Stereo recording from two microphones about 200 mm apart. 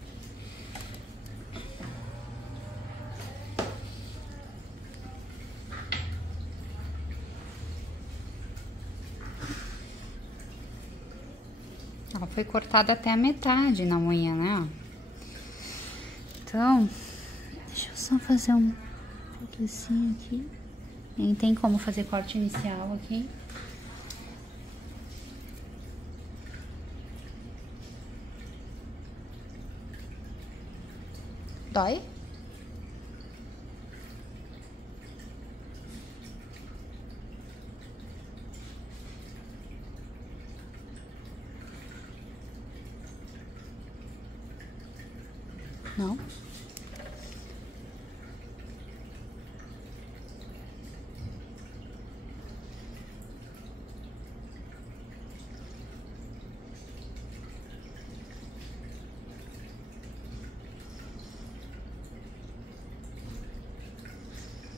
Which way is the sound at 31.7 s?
25° left (ahead or behind).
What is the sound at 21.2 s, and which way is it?
Speech, 5° left (ahead or behind).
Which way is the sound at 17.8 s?
15° left (ahead or behind).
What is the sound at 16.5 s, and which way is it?
Speech, 10° left (ahead or behind).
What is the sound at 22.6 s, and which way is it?
A woman's voice, 30° right (ahead or behind).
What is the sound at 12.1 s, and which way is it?
A woman's voice, 20° left (ahead or behind).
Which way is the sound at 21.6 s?
10° right (ahead or behind).